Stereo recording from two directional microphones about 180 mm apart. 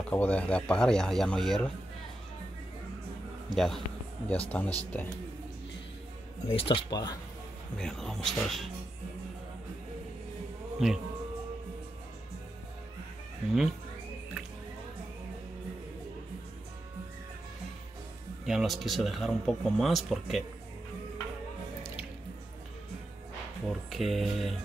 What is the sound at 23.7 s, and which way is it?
Speech, centre (ahead or behind).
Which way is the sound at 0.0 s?
5° left (ahead or behind).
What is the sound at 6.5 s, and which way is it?
Speech, 30° left (ahead or behind).